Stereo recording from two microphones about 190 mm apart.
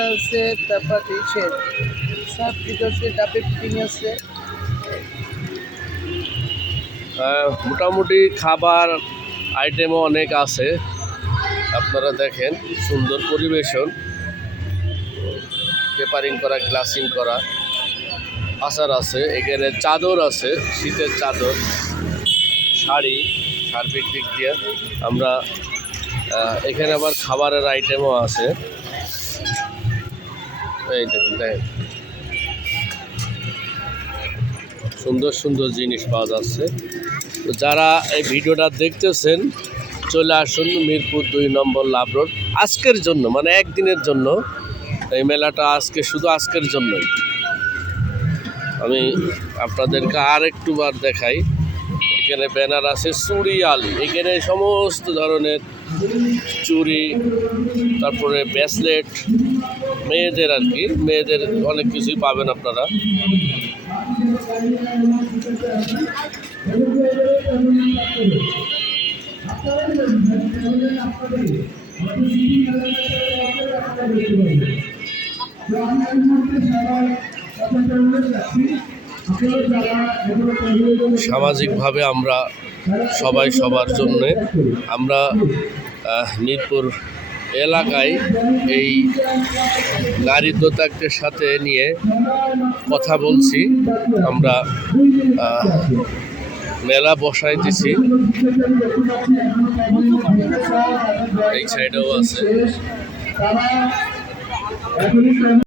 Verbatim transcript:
আছে, তারপর রিসেট সব কিছু আছে, ডাবে ফিটিং আছে। মোটামুটি খাবার আইটেমও অনেক আছে, আপনারা দেখেন সুন্দর পরিবেশন, পেপারিং করা, গ্লাসিং করা, আচার আছে, এখানে চাদর আছে, শীতের চাদর, শাড়ি, সার্বিক দিক দিয়ে আমরা এখানে আবার খাবারের আইটেমও আছে। এই দেখেন সুন্দর সুন্দর জিনিস পাওয়া যাচ্ছে। তো যারা এই ভিডিওটা দেখতেছেন চলে আসুন মিরপুর দুই নম্বর লাভ রোড আজকের জন্য, মানে একদিনের জন্য এই মেলাটা, আজকে শুধু আজকের জন্যই। আমি আপনাদেরকে আর একটু বার দেখাই, এখানে ব্যানার আছে চুড়ি আলি, এখানে সমস্ত ধরনের চুড়ি, তারপরে ব্রেসলেট, মেয়েদের আর কি, মেয়েদের অনেক কিছুই পাবেন আপনারা। সামাজিকভাবে আমরা সবাই সবার জন্যে, আমরা মিরপুর এলাকায় এই নারী উদ্যোক্তাদের সাথে নিয়ে কথা বলছি, আমরা মেলা বসাই দিছি। এই সাইডেও আছে।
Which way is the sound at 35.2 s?
10° left (ahead or behind).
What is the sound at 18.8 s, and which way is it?
Speech, 5° left (ahead or behind).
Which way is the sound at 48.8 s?
5° left (ahead or behind).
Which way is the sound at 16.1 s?
Centre (ahead or behind).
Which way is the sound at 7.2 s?
10° left (ahead or behind).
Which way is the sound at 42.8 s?
5° left (ahead or behind).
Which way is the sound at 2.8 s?
35° left (ahead or behind).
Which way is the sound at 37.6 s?
Centre (ahead or behind).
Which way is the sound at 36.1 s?
10° right (ahead or behind).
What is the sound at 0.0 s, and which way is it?
Speech, 25° left (ahead or behind).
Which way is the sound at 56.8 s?
5° right (ahead or behind).